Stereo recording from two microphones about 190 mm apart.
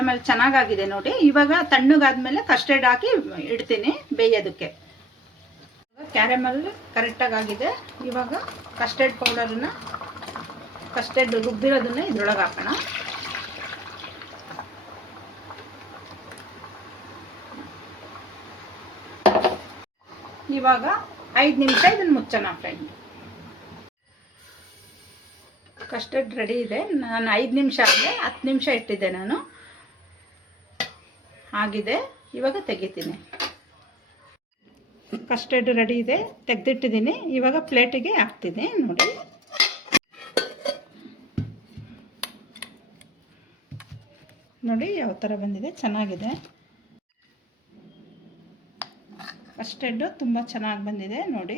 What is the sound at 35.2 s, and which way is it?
A woman's voice, 45° left (ahead or behind).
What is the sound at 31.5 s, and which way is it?
A woman's voice, 5° right (ahead or behind).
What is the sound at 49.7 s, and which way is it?
A woman's voice, 45° left (ahead or behind).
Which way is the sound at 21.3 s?
15° right (ahead or behind).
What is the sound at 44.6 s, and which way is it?
A woman's voice, 40° left (ahead or behind).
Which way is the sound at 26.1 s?
Centre (ahead or behind).